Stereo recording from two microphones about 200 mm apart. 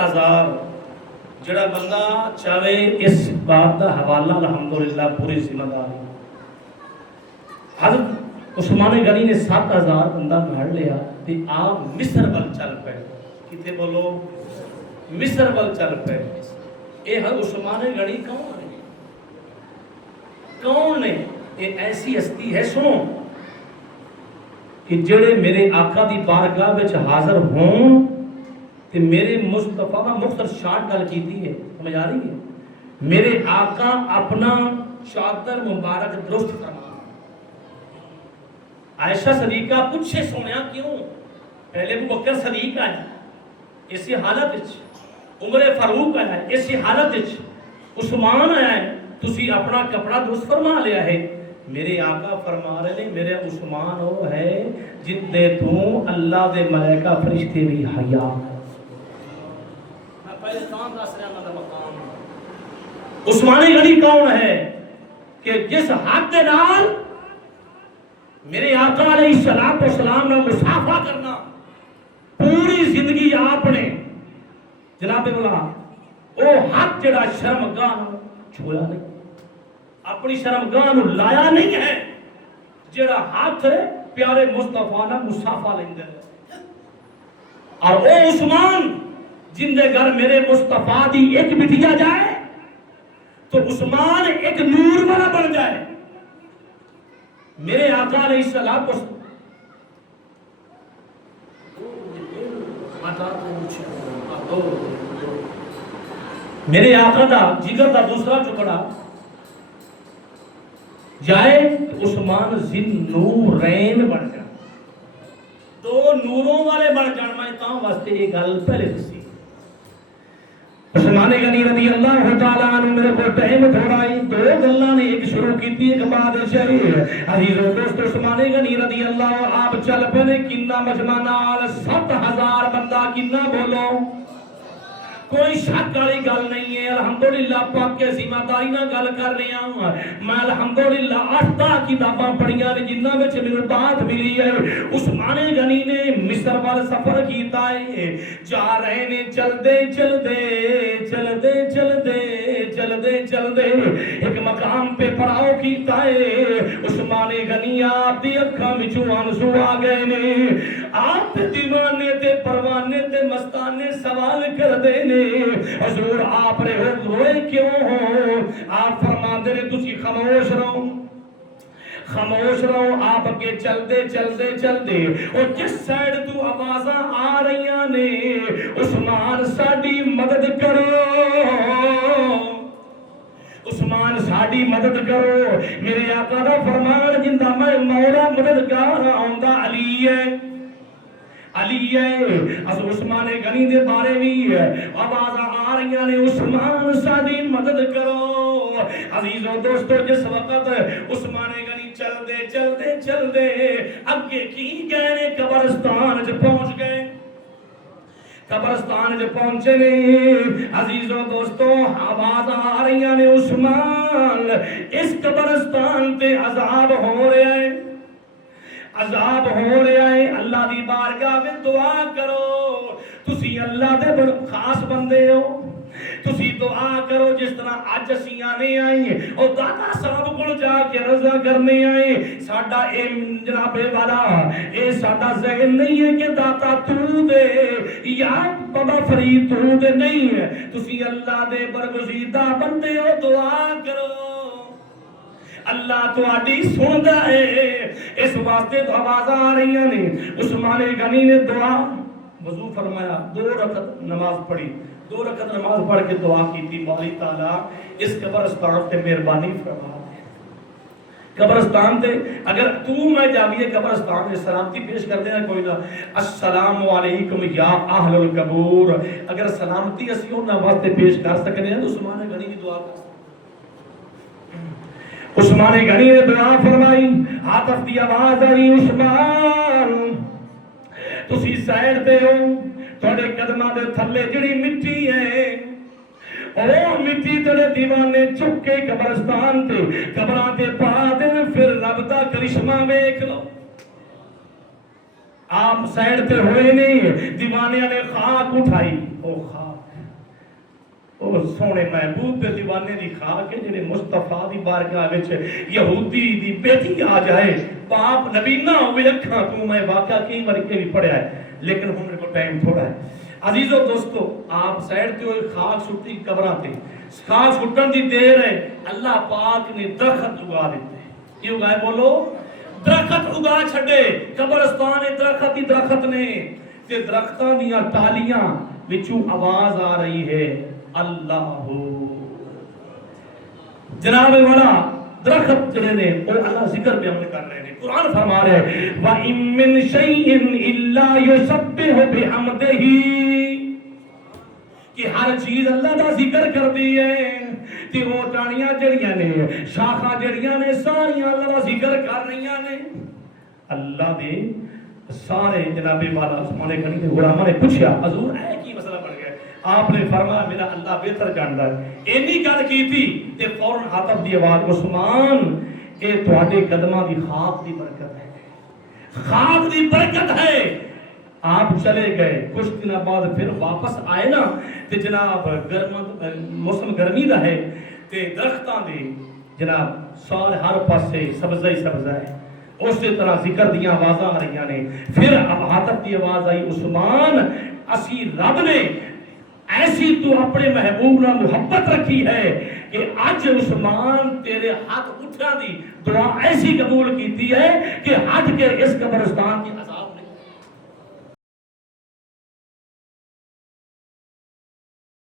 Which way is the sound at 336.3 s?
55° right (ahead or behind).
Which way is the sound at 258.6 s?
60° right (ahead or behind).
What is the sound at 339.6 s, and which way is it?
Speech, 60° right (ahead or behind).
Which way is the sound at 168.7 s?
60° right (ahead or behind).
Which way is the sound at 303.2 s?
60° right (ahead or behind).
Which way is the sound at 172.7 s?
55° right (ahead or behind).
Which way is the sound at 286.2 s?
60° right (ahead or behind).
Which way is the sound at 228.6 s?
60° right (ahead or behind).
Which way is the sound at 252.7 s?
60° right (ahead or behind).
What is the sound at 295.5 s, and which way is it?
A man's voice, 60° right (ahead or behind).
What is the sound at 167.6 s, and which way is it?
A capella, 55° right (ahead or behind).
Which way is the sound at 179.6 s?
60° right (ahead or behind).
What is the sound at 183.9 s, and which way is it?
A man's voice, 55° right (ahead or behind).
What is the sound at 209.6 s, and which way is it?
Speech, 55° right (ahead or behind).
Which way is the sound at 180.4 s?
55° right (ahead or behind).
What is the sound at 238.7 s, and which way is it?
Speech, 55° right (ahead or behind).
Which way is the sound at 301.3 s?
60° right (ahead or behind).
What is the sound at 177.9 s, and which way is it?
A capella, 55° right (ahead or behind).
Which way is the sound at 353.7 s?
60° right (ahead or behind).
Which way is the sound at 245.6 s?
60° right (ahead or behind).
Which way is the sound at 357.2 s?
60° right (ahead or behind).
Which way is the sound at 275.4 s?
55° right (ahead or behind).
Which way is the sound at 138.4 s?
55° right (ahead or behind).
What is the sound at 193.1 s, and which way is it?
Speech, 60° right (ahead or behind).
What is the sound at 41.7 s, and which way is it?
Speech, 60° right (ahead or behind).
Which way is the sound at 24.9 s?
55° right (ahead or behind).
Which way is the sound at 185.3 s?
55° right (ahead or behind).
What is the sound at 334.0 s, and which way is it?
Speech, 55° right (ahead or behind).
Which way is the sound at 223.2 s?
60° right (ahead or behind).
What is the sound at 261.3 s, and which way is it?
A man's voice, 55° right (ahead or behind).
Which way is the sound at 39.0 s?
60° right (ahead or behind).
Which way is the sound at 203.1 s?
55° right (ahead or behind).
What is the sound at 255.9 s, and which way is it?
Speech, 55° right (ahead or behind).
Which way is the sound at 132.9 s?
55° right (ahead or behind).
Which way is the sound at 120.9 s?
60° right (ahead or behind).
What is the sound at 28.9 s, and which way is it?
A man's voice, 55° right (ahead or behind).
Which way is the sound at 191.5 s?
60° right (ahead or behind).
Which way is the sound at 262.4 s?
60° right (ahead or behind).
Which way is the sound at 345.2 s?
60° right (ahead or behind).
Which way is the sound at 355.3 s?
60° right (ahead or behind).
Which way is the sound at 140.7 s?
55° right (ahead or behind).